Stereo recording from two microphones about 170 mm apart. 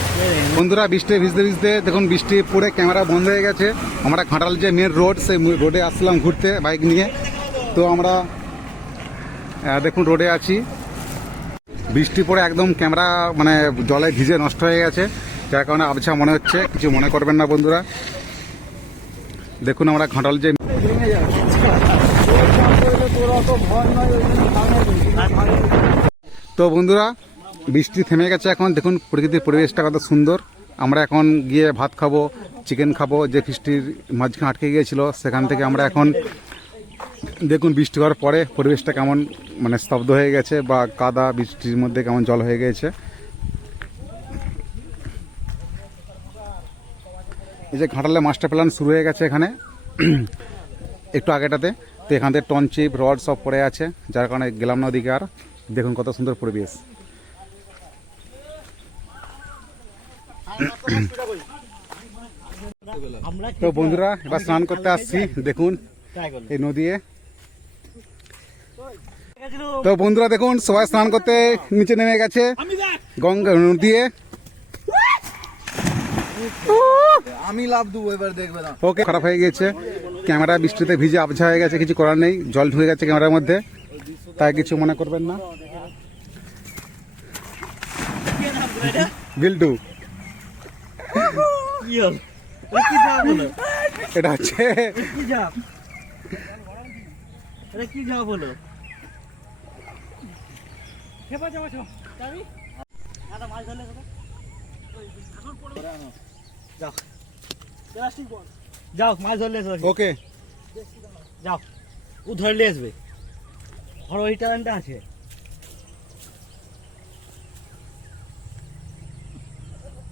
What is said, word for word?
বন্ধুরা বৃষ্টি ভিজতে ভিজতে দেখুন বৃষ্টি পড়ে ক্যামেরা বন্ধ হয়ে গেছে। আমরা ঘাটাল যে মেন রোড সেই রোডে আসলাম ঘুরতে বাইক নিয়ে। তো আমরা দেখুন রোডে আছি, বৃষ্টি পড়ে একদম ক্যামেরা মানে জলে ভিজে নষ্ট হয়ে গেছে, যার কারণে আবছা মনে হচ্ছে, কিছু মনে করবেন না বন্ধুরা। দেখুন আমরা ঘাটাল যে তো বন্ধুরা বৃষ্টি থেমে গেছে এখন। দেখুন প্রকৃতির পরিবেশটা কত সুন্দর। আমরা এখন গিয়ে ভাত খাবো, চিকেন খাবো, যে বৃষ্টির মাঝখানে আটকে গিয়েছিল সেখান থেকে আমরা এখন দেখুন বৃষ্টি হওয়ার পরে পরিবেশটা কেমন মানে স্তব্ধ হয়ে গেছে, বা কাদা বৃষ্টির মধ্যে কেমন জল হয়ে গেছে। এই যে ঘাটালে মাস্টার প্ল্যান শুরু হয়ে গেছে এখানে একটু আগেটাতে। তো এখান থেকে টন চিপ রড সব পড়ে আছে, যার কারণে গেলাম না ওদিকে। আর দেখুন কত সুন্দর পরিবেশ। তো বন্ধুরা এবার স্নান করতে আসছি দেখুন এই নদী। তো বন্ধুরা দেখুন সবাই স্নান করতে নিচে নেমে গেছে গঙ্গা নদী। আমি লাভ দেবো এবার, দেখবে না। ওকে, খারাপ হয়ে গেছে ক্যামেরা, বৃষ্টিতে ভিজে আবছা হয়ে গেছে, কিছু করার নেই, জল ঢুকে গেছে ক্যামেরার মধ্যে, তাই কিছু মনে করবেন না। বিল্ডু এটা হচ্ছে যাও মাছ ধরলে ওকে যাও, ও ধরলে আসবে। বড় ওই টানটা আছে।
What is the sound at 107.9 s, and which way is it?
Speech, 25° right (ahead or behind).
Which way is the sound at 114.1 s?
65° left (ahead or behind).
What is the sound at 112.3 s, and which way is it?
A man's voice, 55° left (ahead or behind).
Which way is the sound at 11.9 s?
10° left (ahead or behind).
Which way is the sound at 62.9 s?
50° left (ahead or behind).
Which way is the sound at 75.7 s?
Centre (ahead or behind).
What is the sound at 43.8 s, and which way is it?
Run, 5° right (ahead or behind).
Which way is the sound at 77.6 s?
40° right (ahead or behind).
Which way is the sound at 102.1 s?
35° left (ahead or behind).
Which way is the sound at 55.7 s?
20° right (ahead or behind).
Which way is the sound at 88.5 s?
60° right (ahead or behind).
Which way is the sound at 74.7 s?
70° right (ahead or behind).